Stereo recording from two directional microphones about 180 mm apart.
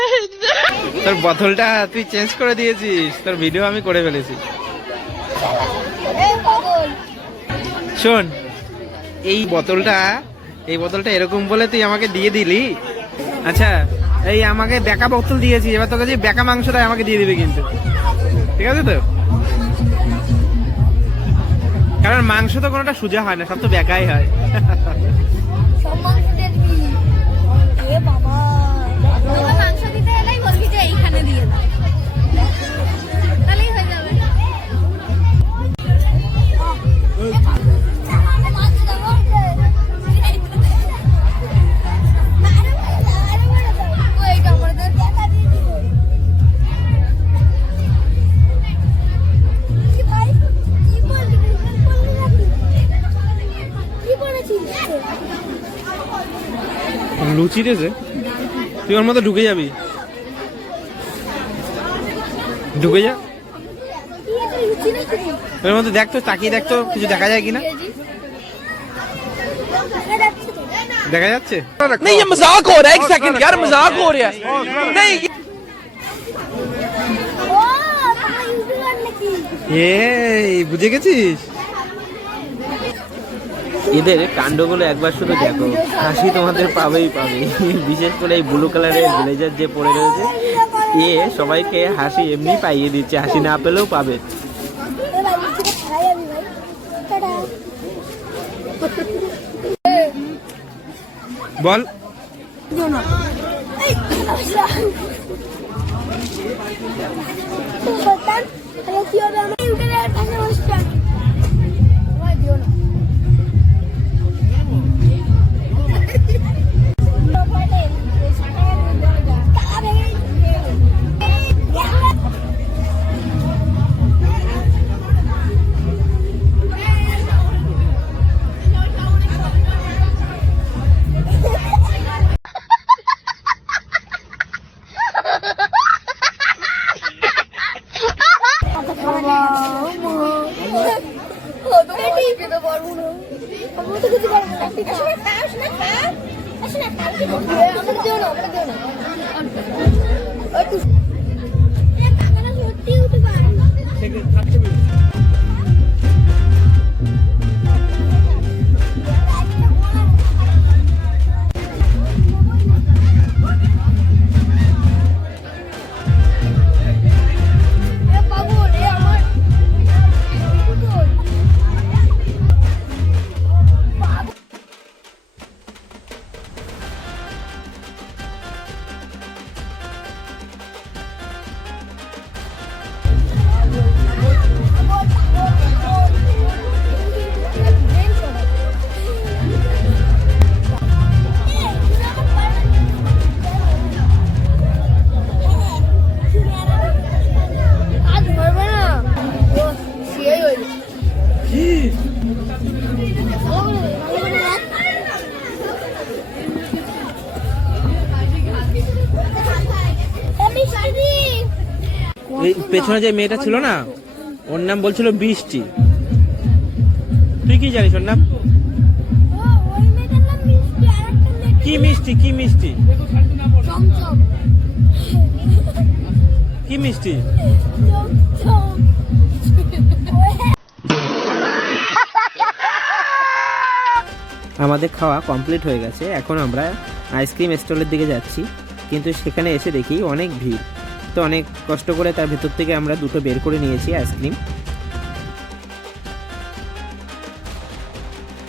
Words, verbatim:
তোর বোতলটা তুই চেঞ্জ করে দিয়েছিস, তোর ভিডিও আমি করে ফেলেছি। শোন, এই বোতলটা এই বোতলটা এরকম বলে তুই আমাকে দিয়ে দিলি। আচ্ছা, এই আমাকে বেকা বোতল দিয়েছি, এবার তোকে যে বেকা মাংসটা আমাকে দিয়ে দিবি কিন্তু, ঠিক আছে তো? কারণ মাংস তো কোনোটা সোজা হয় না, সব তো বেকাই হয়। লুচি দিয়েছে, তুই ওর মধ্যে ঢুকে যাবি, ঢুকে যা ওর মধ্যে। দেখতো, তাকিয়ে দেখতো কিছু দেখা যায় কিনা। দেখা যাচ্ছে? नहीं ये मजाक हो रहा है, एक सेकंड यार, मजाक हो रहा है। नहीं এই বুঝে গেছিস? এদের কাণ্ডগুলো একবার শুধু দেখো, হাসি তোমাদের পাবেই পাবে। বিশেষ করে এই ব্লু কালারের ব্লেজার যে পরে রয়েছে, এ সবাইকে হাসি এমনি পাইয়ে দিচ্ছে, হাসি না পেলেও পাবে। বল পেছনে যে মেয়েটা ছিল না, ওর নাম বলছিল বৃষ্টি। তুই কি জানিস ওর নাম? কি মিষ্টি, কি মিষ্টি, কি মিষ্টি। আমাদের খাওয়া কমপ্লিট হয়ে গেছে, এখন আমরা আইসক্রিম স্টলের দিকে যাচ্ছি, কিন্তু সেখানে এসে দেখি অনেক ভিড়। তো অনেক কষ্ট করে তার ভেতর থেকে আমরা দুটো বের করে নিয়েছি আইসক্রিম।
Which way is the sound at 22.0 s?
Centre (ahead or behind).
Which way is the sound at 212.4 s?
5° right (ahead or behind).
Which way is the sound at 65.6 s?
Centre (ahead or behind).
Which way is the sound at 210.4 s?
25° right (ahead or behind).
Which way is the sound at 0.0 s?
Centre (ahead or behind).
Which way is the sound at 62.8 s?
Centre (ahead or behind).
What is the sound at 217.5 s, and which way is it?
A man's voice, 5° right (ahead or behind).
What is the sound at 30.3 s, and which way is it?
Music, 65° left (ahead or behind).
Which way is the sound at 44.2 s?
Centre (ahead or behind).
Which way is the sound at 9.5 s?
5° left (ahead or behind).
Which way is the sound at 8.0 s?
Centre (ahead or behind).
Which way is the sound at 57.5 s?
5° right (ahead or behind).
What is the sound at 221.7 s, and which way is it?
A man's voice, 5° right (ahead or behind).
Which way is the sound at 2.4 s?
5° right (ahead or behind).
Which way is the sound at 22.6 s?
5° right (ahead or behind).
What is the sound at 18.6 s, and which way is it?
Speech, 5° right (ahead or behind).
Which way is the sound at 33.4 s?
65° left (ahead or behind).